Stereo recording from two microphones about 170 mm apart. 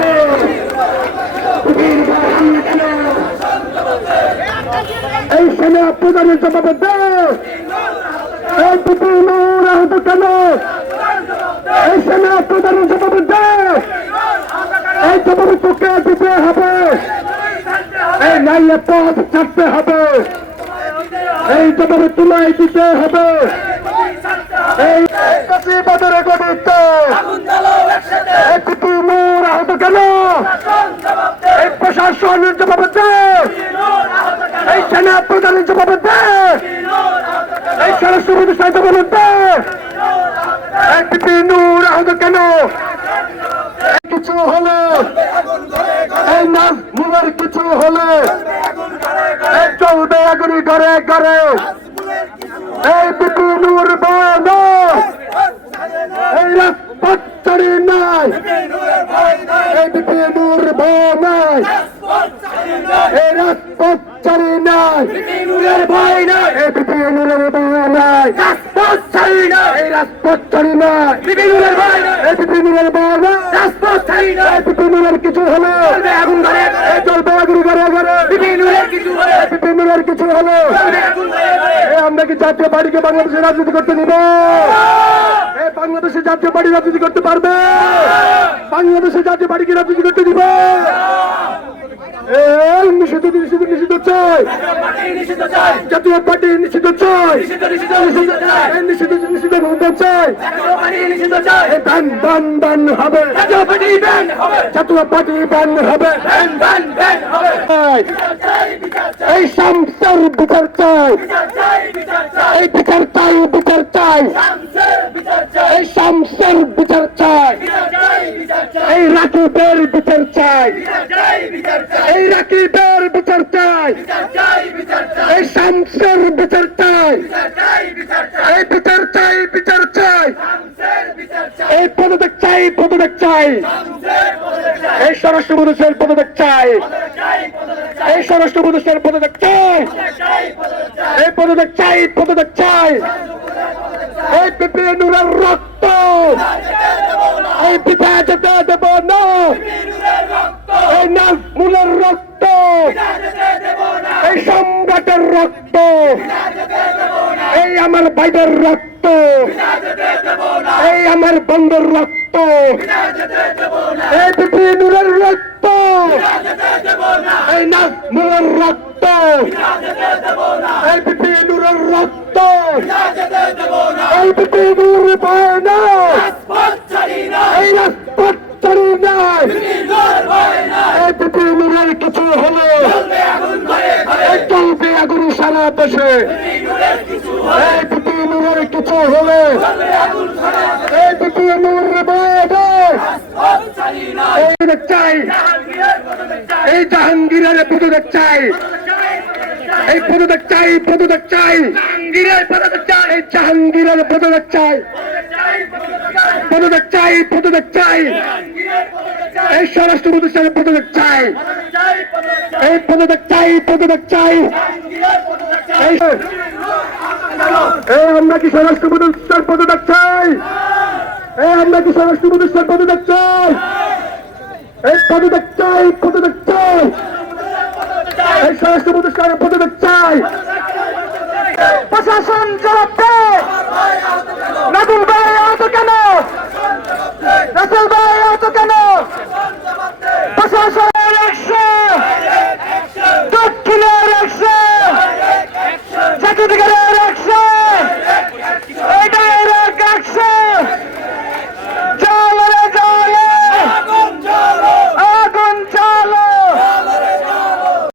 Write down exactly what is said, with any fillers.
এই সময় আপনাদের জবাবে দেয় এই দুটি নূর আহত কেন এই সময় আপনাদের জবাবে দেয় এই জবাবে তোকে দিতে হবে এই ন্যায় পথ ছাড়তে হবে এই জবাবে তুলাই দিতে হবে এই প্রতিবাদের গঠিত এই দুটি নূর আহত কেন এই প্রশাসনের জবাবে দেয় এই সেনা প্রধানের জবাবে দেয় এই স্বরাষ্ট্র প্রতিষ্ঠানের জবাবে দেয় এই দুটি নূর আহত কেন কিছু হলে এই নাম মুমের কিছু হলে এই চলবে আগুনি ঘরে ঘরে এই দুটি নূর বলো এই রাজপথ ছাড়ি নাই এই দুটি নূর ভয় নাই এই রাজপথ ছাড়ি নাই ভয় নাই এই দুটি নূরের ভয় নাই রাজপথ ছাড়ি নাই এই রাজপথ ছাড়ি নাই এই দুটি নূরের ভয় নাই রাজপথ ছাড়ি নাই এই দুটি নূরের কিছু হলো আগুন ঘরে এই চলবে আগুনি ঘরে ঘরে দুটি নূরের কিছু হলো দুটি নূরের কিছু হলো আমরা কি জাতীয় পার্টিকে বাংলাদেশে রাজনীতি করতে নিব এই বাংলাদেশে জাতীয় পার্টি রাজনীতি করতে পারবে বাংলাদেশে জাতীয় পার্টিকে রাজনীতি করতে দিব এই নিষিদ্ধ নিষিদ্ধ নিষিদ্ধ চাই জাতীয় পার্টি নিষিদ্ধ চাই এই নিষিদ্ধ নিষিদ্ধ বন্ধ চাই ব্যান ব্যান ব্যান হবে জাতীয় পার্টি ব্যান হবে জাতীয় পার্টি ব্যান হবে ব্যান ব্যান ব্যান হবে এই শামসের বিচার চাই এই বিচার চাই বিচার চাই এই শামসের বিচার চাই এই রাকিবের বিচার চাই এই রাকিবের বিচার চাই এই শামসের বিচার চাই এই বিচার চাই বিচার চাই এই পদত্যাগ চাই পদত্যাগ চাই এই স্বরাষ্ট্র প্রদেশের পদত্যাগ চাই এই স্বরাষ্ট্র প্রদেশের পদত্যাগ চাই এই পদত্যাগ চাই পদত্যাগ চাই এই পিপি নূরের রক্ত এই পিতা যেতে দেব না এই নাজমুলের রক্ত এই সম্রাটের রক্ত এই আমার ভাইদের রক্ত এই আমার বন্ধুর রক্ত এই পিপি নূরের রক্ত এই নাজমুলের রক্ত এই পিপি নূরের রক্ত এই পিপি নূর ভয় না এই রাজপথ ছাড়ি নাই এই পিপি নূরের কিছু হলো এই চলবে আগুন সারা দেশে এই পিপি নূরের কিছু হলো এই পিপি নূর ভয় এই চাই এই জাহাঙ্গীরের পদত্যাগ চাই এই পদত্যাগ চাই পদত্যাগ চাই এই জাহাঙ্গীরের পদত্যাগ চাই পদত্যাগ চাই পদত্যাগ চাই এই স্বরাষ্ট্র প্রতিষ্ঠানের পদত্যাগ চাই এই পদত্যাগ চাই পদত্যাগ চাই এই আমরা কি স্বরাষ্ট্র প্রতিষ্ঠার পদত্যাগ চাই এই আমরা কি স্বরাষ্ট্র প্রতিষ্ঠার পদত্যাগ চাই এই পদত্যাগ চাই পদত্যাগ চাই এই স্বরাষ্ট্র প্রতিষ্ঠানের পদত্যাগ চাই প্রশাসন জবাব দেয় নাজুল ভাই আহত কেন রাসেল ভাই আহত কেন প্রশাসনের অ্যাকশন দক্ষিণের অ্যাকশন জাতীয়তার অ্যাকশন এই ডাইরেক্ট অ্যাকশন জ্বালে জ্বালে আগুন জ্বালো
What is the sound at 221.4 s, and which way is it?
A man's voice, 20° left (ahead or behind).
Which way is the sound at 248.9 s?
30° left (ahead or behind).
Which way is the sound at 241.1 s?
35° left (ahead or behind).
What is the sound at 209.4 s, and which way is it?
A man's voice, 60° right (ahead or behind).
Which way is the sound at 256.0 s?
40° left (ahead or behind).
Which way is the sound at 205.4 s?
65° right (ahead or behind).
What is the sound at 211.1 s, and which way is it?
Battle cry, 65° right (ahead or behind).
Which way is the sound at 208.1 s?
60° right (ahead or behind).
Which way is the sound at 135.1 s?
45° right (ahead or behind).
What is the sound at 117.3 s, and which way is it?
Battle cry, 30° right (ahead or behind).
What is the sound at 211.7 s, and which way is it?
A man's voice, 60° right (ahead or behind).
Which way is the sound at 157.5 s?
50° right (ahead or behind).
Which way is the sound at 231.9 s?
15° left (ahead or behind).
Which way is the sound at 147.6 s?
35° right (ahead or behind).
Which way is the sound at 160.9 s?
50° right (ahead or behind).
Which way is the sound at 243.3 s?
35° left (ahead or behind).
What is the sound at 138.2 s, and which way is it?
A man's voice, 45° right (ahead or behind).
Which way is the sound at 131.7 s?
45° right (ahead or behind).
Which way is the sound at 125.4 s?
60° right (ahead or behind).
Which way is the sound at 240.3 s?
20° left (ahead or behind).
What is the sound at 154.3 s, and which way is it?
A man's voice, 50° right (ahead or behind).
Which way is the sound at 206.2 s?
60° right (ahead or behind).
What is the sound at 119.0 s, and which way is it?
A man's voice, 35° right (ahead or behind).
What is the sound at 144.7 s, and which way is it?
A man's voice, 40° right (ahead or behind).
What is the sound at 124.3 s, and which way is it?
Battle cry, 70° right (ahead or behind).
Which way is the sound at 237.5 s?
20° left (ahead or behind).